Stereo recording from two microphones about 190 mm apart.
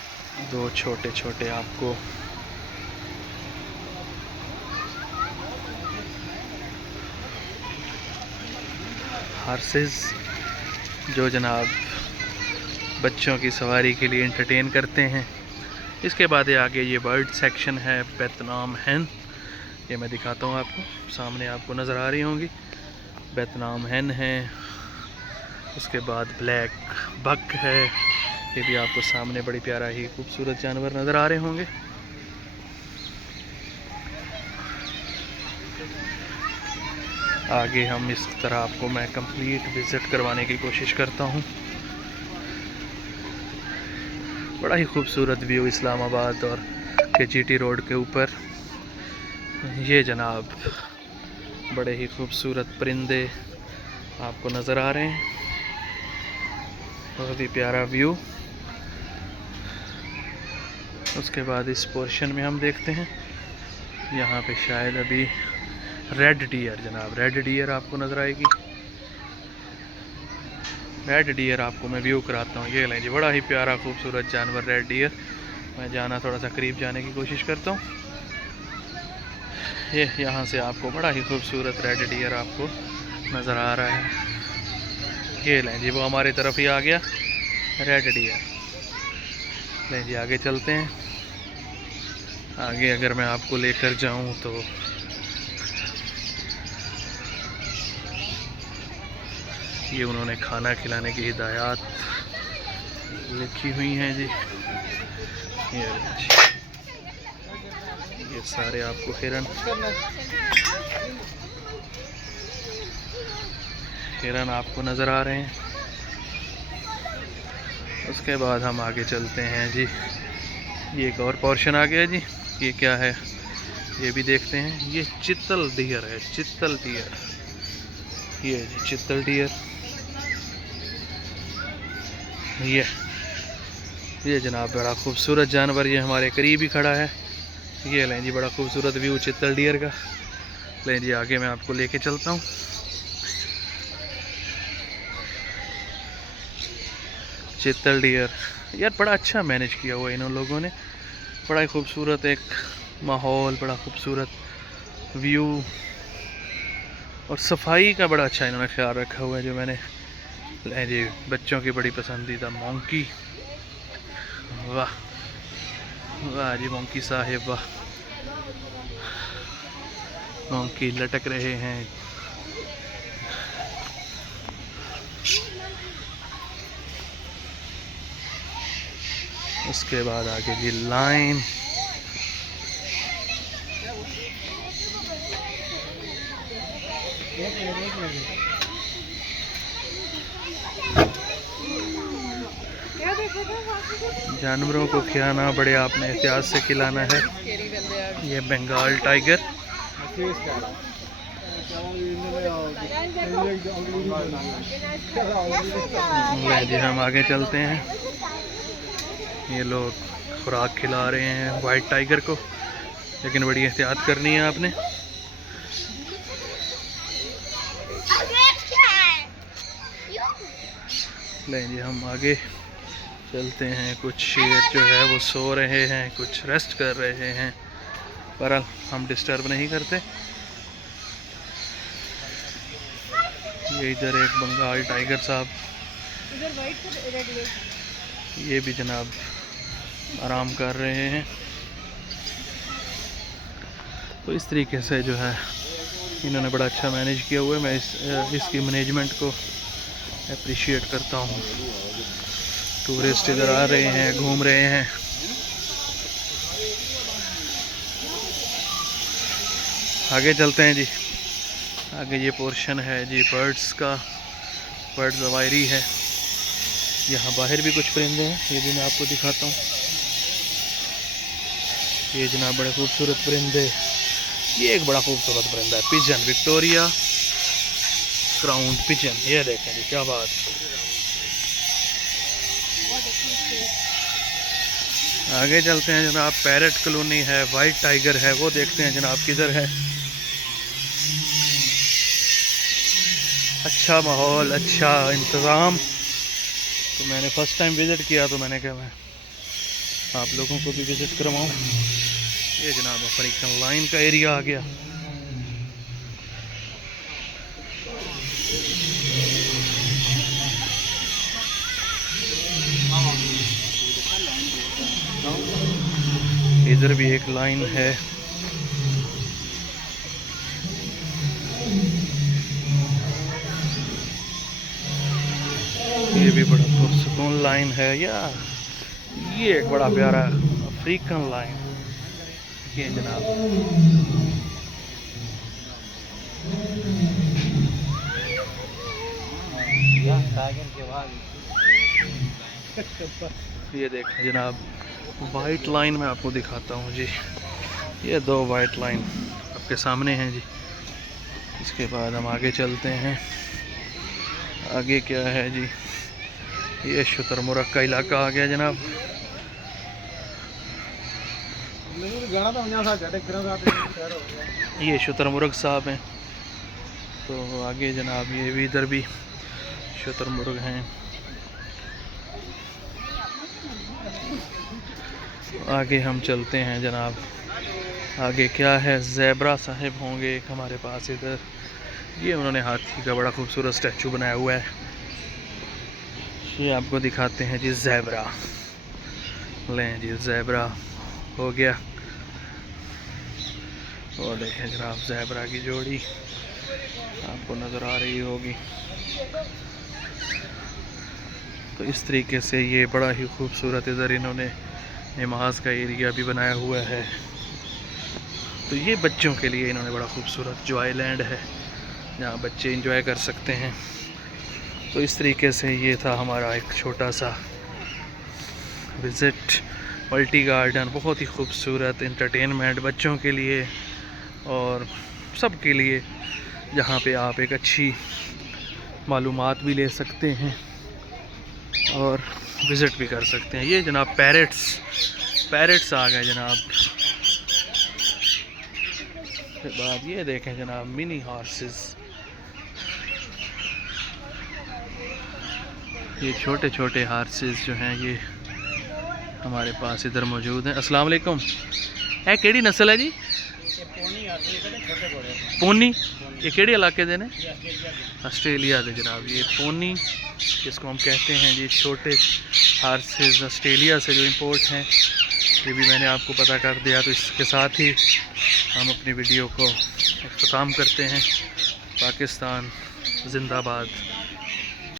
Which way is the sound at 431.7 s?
15° right (ahead or behind).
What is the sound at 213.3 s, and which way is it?
Speech, 5° left (ahead or behind).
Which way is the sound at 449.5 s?
10° right (ahead or behind).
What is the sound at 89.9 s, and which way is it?
Speech, 10° left (ahead or behind).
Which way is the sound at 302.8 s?
5° right (ahead or behind).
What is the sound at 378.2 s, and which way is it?
Speech, 20° left (ahead or behind).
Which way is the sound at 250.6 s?
5° left (ahead or behind).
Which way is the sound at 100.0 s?
Centre (ahead or behind).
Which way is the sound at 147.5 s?
10° left (ahead or behind).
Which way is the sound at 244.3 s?
Centre (ahead or behind).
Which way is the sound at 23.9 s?
Centre (ahead or behind).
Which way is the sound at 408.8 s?
10° left (ahead or behind).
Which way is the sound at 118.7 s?
10° left (ahead or behind).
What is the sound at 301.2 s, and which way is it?
Speech, 30° left (ahead or behind).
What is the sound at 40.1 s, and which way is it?
Speech, centre (ahead or behind).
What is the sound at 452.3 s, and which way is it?
Speech, centre (ahead or behind).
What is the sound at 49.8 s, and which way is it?
Speech, 10° left (ahead or behind).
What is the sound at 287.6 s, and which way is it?
Speech, 15° left (ahead or behind).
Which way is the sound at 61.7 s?
20° left (ahead or behind).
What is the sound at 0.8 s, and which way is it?
Speech, centre (ahead or behind).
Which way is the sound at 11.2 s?
Centre (ahead or behind).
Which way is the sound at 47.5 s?
10° left (ahead or behind).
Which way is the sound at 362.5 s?
30° left (ahead or behind).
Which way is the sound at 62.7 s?
Centre (ahead or behind).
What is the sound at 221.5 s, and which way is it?
Speech, 10° left (ahead or behind).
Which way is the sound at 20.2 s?
10° right (ahead or behind).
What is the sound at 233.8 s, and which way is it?
Speech, 5° left (ahead or behind).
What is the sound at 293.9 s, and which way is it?
Speech, 5° left (ahead or behind).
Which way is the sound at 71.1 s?
5° right (ahead or behind).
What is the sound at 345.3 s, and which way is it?
Speech, 10° right (ahead or behind).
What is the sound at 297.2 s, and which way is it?
Speech, 25° left (ahead or behind).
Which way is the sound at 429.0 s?
Centre (ahead or behind).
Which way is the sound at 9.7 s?
15° left (ahead or behind).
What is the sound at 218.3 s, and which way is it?
Children playing, 60° left (ahead or behind).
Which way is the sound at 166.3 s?
5° right (ahead or behind).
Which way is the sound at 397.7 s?
5° left (ahead or behind).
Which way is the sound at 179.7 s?
10° left (ahead or behind).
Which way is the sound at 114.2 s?
Centre (ahead or behind).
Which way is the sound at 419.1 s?
15° left (ahead or behind).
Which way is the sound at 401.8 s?
10° left (ahead or behind).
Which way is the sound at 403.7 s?
5° left (ahead or behind).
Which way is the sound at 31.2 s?
Centre (ahead or behind).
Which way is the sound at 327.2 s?
20° left (ahead or behind).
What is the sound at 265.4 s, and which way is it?
Speech, 5° left (ahead or behind).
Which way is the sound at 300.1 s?
15° left (ahead or behind).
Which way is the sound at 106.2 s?
5° right (ahead or behind).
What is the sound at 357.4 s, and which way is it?
Speech, centre (ahead or behind).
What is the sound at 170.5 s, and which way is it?
Speech, centre (ahead or behind).